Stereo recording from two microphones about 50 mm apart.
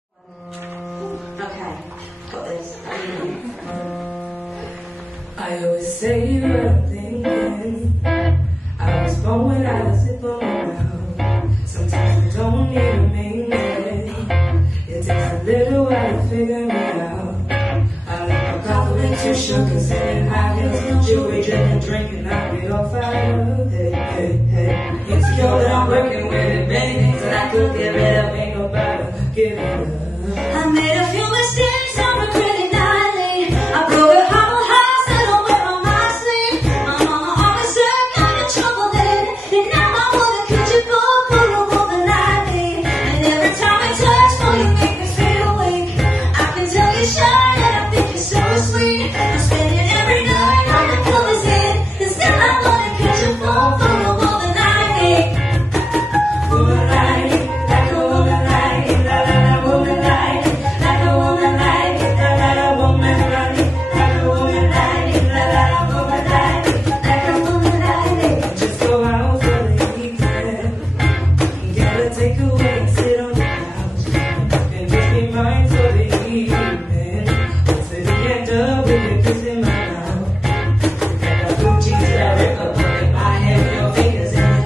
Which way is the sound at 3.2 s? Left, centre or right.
Left.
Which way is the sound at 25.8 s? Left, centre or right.
Centre.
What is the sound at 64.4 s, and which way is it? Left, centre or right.
Choir, centre.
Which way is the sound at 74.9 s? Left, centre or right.
Centre.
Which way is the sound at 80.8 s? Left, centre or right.
Centre.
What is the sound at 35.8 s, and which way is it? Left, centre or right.
Music, centre.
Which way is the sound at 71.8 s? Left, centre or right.
Centre.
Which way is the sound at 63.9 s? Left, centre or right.
Centre.